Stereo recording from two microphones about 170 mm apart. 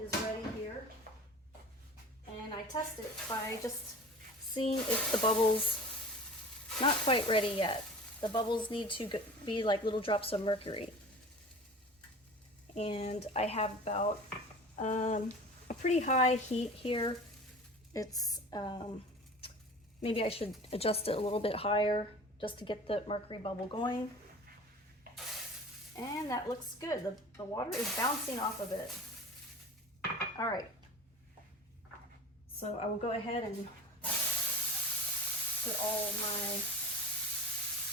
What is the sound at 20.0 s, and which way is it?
A woman's voice, 35° left (ahead or behind).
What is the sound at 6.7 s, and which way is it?
Speech, 30° left (ahead or behind).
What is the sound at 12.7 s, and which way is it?
A woman's voice, 40° left (ahead or behind).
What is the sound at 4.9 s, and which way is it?
Speech, 30° left (ahead or behind).